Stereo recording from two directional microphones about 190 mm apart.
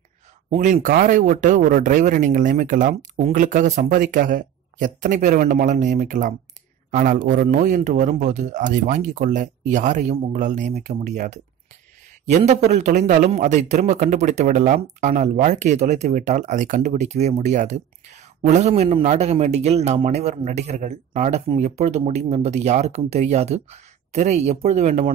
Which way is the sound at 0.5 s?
35° right (ahead or behind).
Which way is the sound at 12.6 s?
40° right (ahead or behind).